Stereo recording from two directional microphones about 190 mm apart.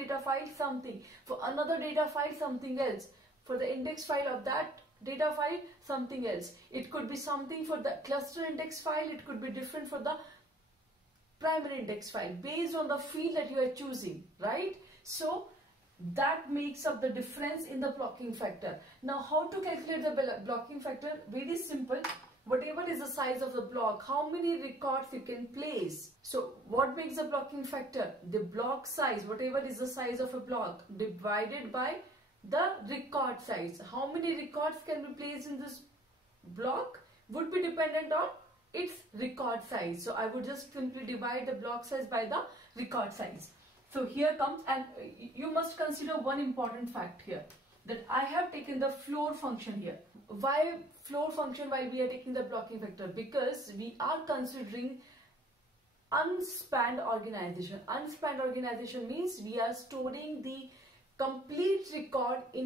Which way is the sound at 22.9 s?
20° right (ahead or behind).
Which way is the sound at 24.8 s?
15° right (ahead or behind).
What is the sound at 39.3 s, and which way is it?
A woman's voice, 15° right (ahead or behind).